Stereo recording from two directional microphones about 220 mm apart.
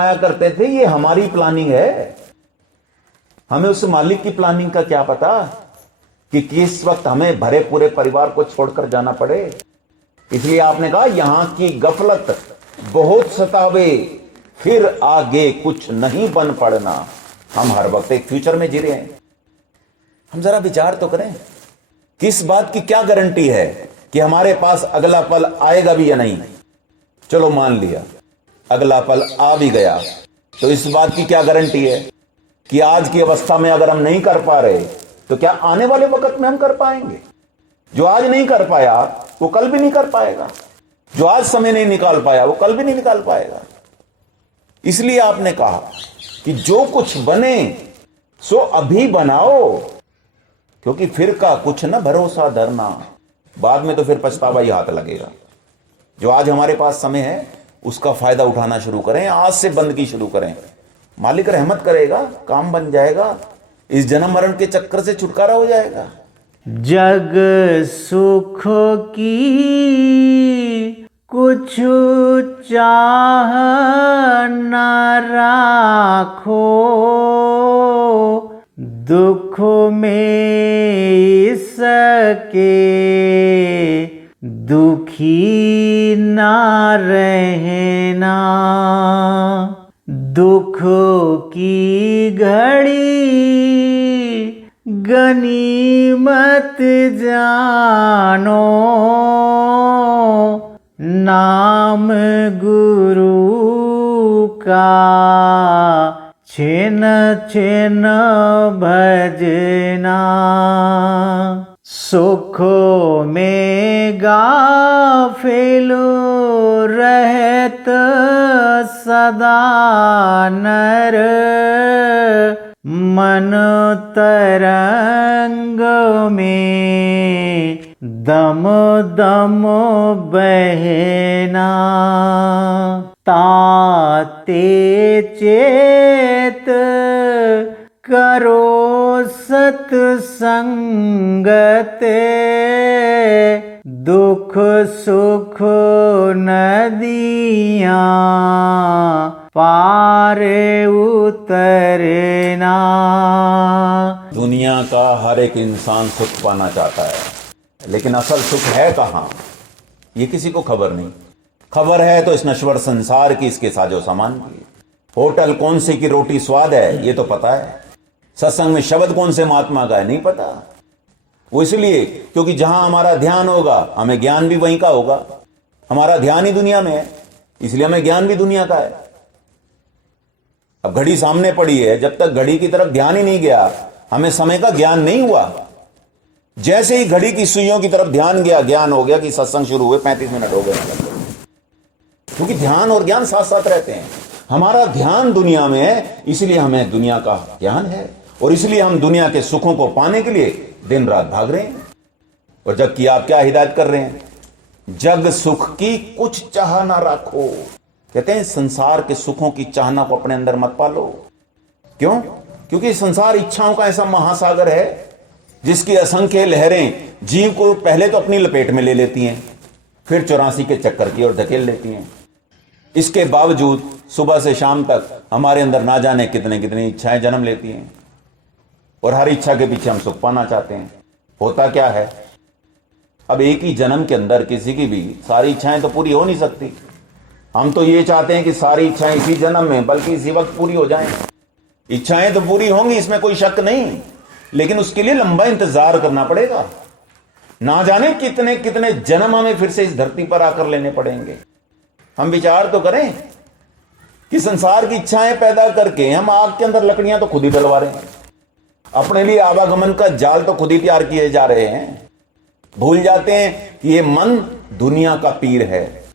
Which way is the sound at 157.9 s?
25° right (ahead or behind).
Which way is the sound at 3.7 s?
35° right (ahead or behind).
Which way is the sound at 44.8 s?
30° right (ahead or behind).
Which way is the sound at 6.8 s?
35° right (ahead or behind).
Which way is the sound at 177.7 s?
35° right (ahead or behind).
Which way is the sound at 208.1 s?
35° right (ahead or behind).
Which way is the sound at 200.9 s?
35° right (ahead or behind).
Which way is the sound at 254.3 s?
30° right (ahead or behind).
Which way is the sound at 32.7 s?
30° right (ahead or behind).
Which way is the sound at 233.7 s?
40° right (ahead or behind).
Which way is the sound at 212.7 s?
35° right (ahead or behind).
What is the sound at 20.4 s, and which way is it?
A man's voice, 35° right (ahead or behind).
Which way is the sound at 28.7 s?
35° right (ahead or behind).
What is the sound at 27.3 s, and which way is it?
A man's voice, 35° right (ahead or behind).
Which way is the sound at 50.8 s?
40° right (ahead or behind).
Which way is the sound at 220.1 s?
35° right (ahead or behind).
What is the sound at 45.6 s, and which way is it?
Speech, 45° right (ahead or behind).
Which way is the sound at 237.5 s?
40° right (ahead or behind).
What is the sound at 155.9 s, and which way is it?
A man's voice, 35° right (ahead or behind).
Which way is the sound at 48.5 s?
40° right (ahead or behind).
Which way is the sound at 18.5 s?
40° right (ahead or behind).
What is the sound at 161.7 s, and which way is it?
A man's voice, 35° right (ahead or behind).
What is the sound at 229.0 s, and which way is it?
A man's voice, 40° right (ahead or behind).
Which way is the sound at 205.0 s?
35° right (ahead or behind).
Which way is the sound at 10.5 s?
35° right (ahead or behind).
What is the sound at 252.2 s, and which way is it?
A man's voice, 30° right (ahead or behind).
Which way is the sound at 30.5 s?
35° right (ahead or behind).